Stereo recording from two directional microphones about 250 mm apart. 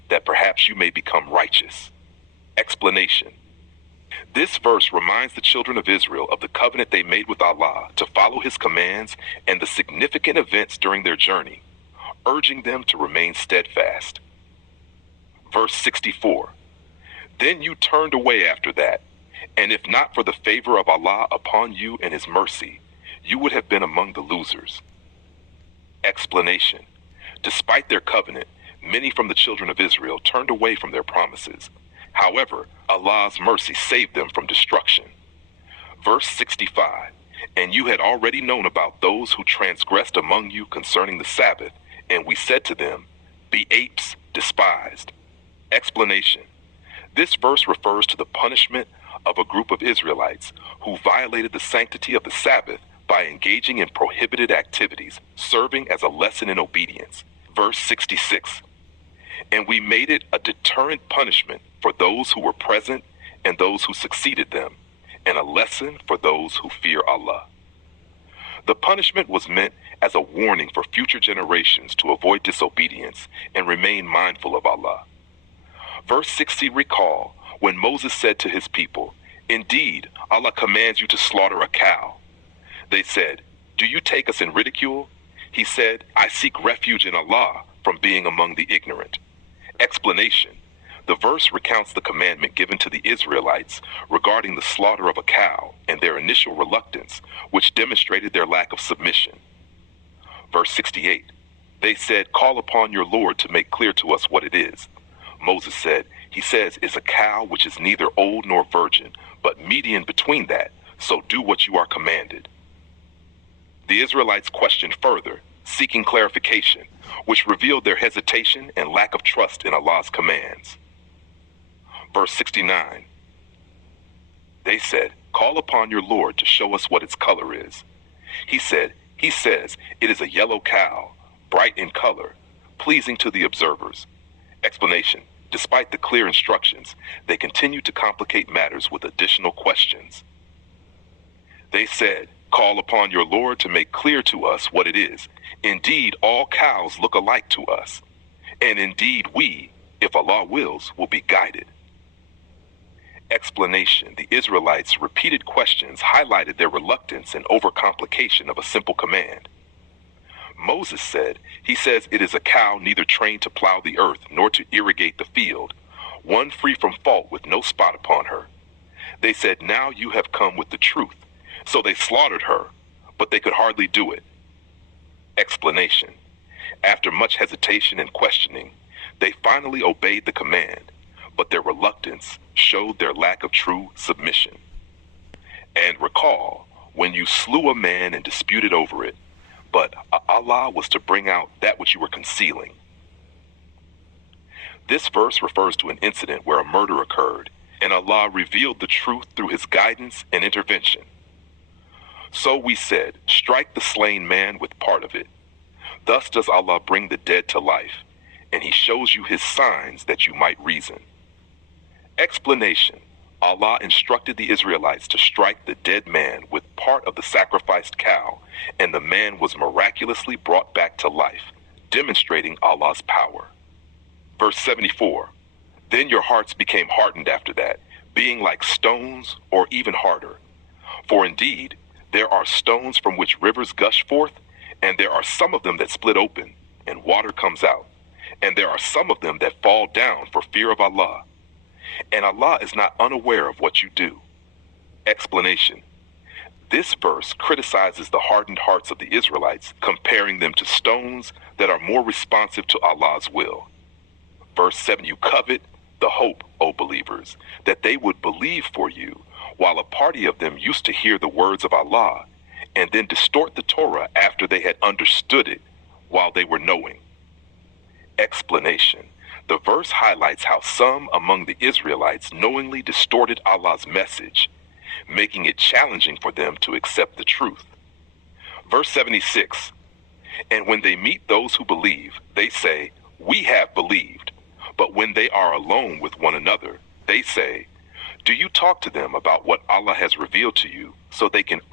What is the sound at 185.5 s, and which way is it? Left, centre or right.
A man's voice, left.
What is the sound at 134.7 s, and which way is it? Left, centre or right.
Speech, left.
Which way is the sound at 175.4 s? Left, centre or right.
Left.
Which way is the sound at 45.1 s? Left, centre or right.
Left.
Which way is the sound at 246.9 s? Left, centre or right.
Left.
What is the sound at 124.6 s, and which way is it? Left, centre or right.
Speech, left.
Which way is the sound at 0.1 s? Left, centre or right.
Left.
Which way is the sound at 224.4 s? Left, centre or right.
Left.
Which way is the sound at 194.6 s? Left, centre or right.
Left.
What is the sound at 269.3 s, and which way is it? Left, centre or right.
A man's voice, left.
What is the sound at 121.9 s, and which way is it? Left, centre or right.
Speech, left.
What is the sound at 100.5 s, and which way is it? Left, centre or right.
Speech, left.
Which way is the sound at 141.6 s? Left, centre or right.
Left.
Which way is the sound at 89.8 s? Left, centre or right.
Left.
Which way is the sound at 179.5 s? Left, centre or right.
Left.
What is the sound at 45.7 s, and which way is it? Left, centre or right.
Speech, left.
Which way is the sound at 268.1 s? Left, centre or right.
Left.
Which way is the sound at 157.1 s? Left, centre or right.
Left.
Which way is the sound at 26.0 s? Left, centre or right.
Left.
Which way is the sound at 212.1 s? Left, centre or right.
Left.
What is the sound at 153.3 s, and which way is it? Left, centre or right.
Speech, left.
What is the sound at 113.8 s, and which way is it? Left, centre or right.
Speech, left.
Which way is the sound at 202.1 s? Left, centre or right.
Left.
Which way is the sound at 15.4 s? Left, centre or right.
Left.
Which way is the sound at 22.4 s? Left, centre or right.
Left.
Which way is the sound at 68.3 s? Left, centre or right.
Left.